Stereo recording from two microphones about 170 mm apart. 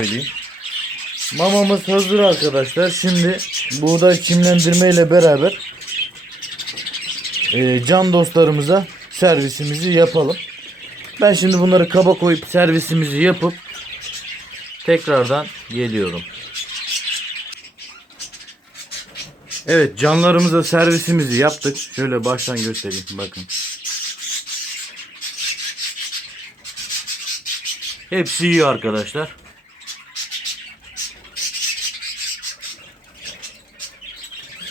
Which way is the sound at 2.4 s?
15° right (ahead or behind).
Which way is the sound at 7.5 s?
25° right (ahead or behind).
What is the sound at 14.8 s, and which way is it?
Speech, centre (ahead or behind).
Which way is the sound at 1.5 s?
5° right (ahead or behind).